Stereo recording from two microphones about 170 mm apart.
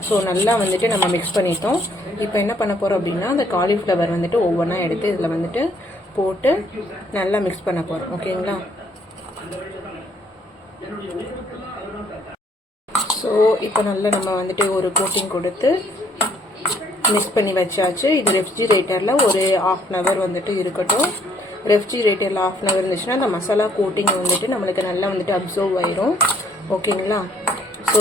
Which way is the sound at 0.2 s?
15° left (ahead or behind).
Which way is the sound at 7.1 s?
10° left (ahead or behind).